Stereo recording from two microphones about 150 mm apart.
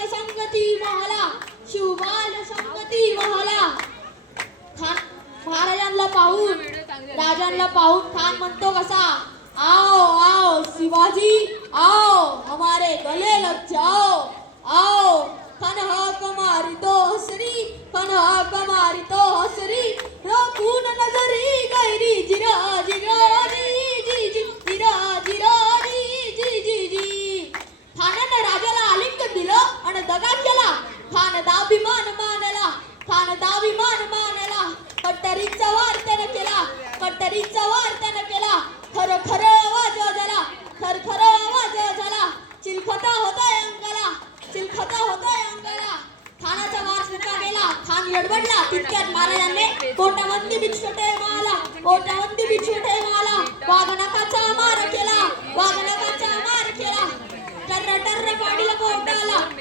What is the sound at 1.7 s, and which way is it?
Speech, 40° left (ahead or behind).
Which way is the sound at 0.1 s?
40° left (ahead or behind).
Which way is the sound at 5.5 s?
45° left (ahead or behind).